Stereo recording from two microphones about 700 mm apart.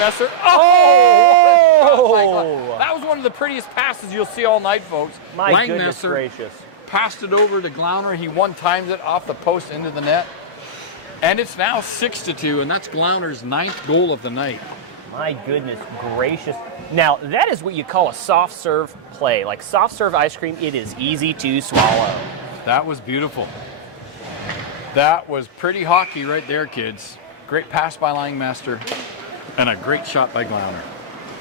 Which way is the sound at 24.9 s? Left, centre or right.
Left.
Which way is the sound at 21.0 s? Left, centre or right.
Right.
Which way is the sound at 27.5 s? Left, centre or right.
Left.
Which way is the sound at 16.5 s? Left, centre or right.
Right.